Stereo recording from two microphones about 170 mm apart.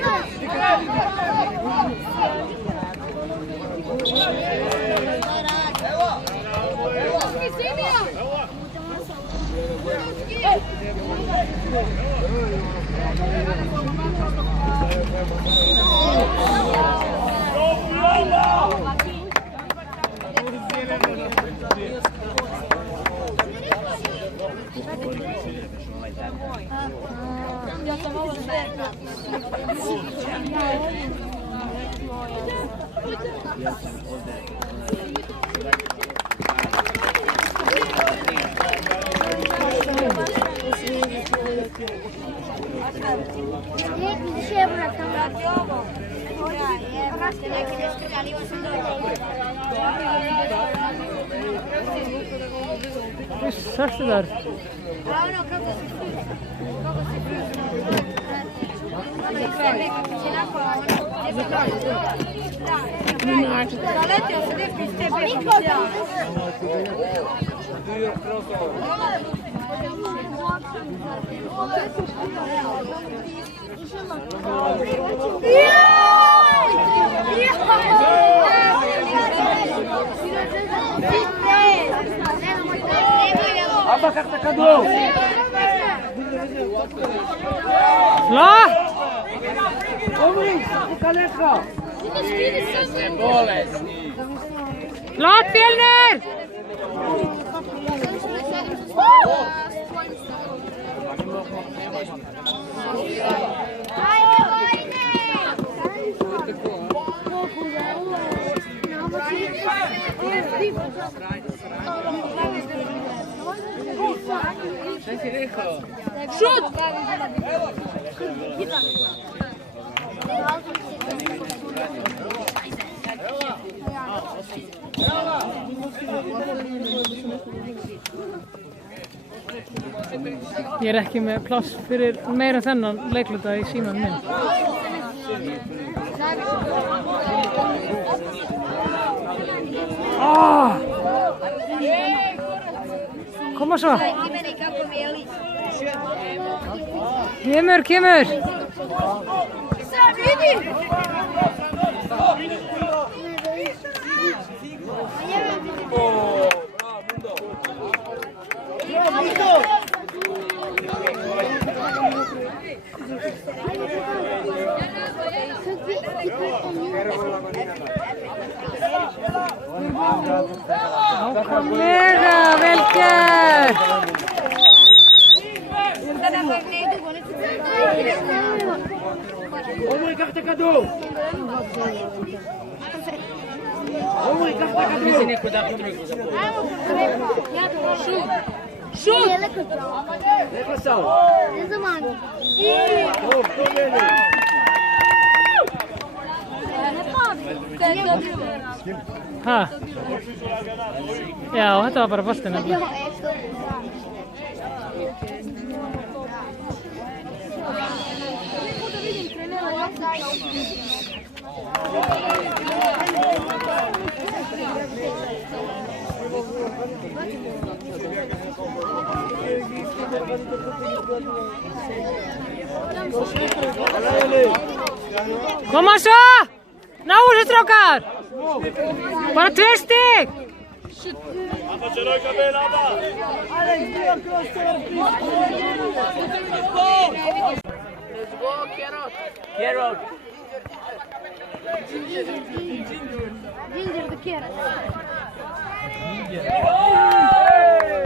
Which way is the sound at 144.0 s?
40° right (ahead or behind).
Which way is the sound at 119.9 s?
35° left (ahead or behind).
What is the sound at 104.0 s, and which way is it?
Run, 50° right (ahead or behind).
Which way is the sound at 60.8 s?
40° left (ahead or behind).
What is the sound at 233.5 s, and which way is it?
A man's voice, 40° left (ahead or behind).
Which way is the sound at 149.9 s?
60° left (ahead or behind).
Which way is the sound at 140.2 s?
Centre (ahead or behind).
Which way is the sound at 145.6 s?
45° right (ahead or behind).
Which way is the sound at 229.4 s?
10° left (ahead or behind).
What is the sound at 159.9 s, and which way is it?
Run, 40° left (ahead or behind).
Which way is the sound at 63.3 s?
45° right (ahead or behind).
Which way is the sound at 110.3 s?
60° right (ahead or behind).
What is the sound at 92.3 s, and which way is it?
Speech, 50° right (ahead or behind).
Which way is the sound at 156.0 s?
40° left (ahead or behind).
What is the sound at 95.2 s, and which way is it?
Speech, 10° left (ahead or behind).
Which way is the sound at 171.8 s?
5° left (ahead or behind).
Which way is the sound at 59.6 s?
45° right (ahead or behind).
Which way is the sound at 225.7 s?
Centre (ahead or behind).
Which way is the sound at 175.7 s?
40° right (ahead or behind).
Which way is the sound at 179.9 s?
50° left (ahead or behind).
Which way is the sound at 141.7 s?
40° right (ahead or behind).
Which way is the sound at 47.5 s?
40° right (ahead or behind).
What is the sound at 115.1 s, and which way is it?
Speech, 55° right (ahead or behind).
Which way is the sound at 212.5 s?
40° left (ahead or behind).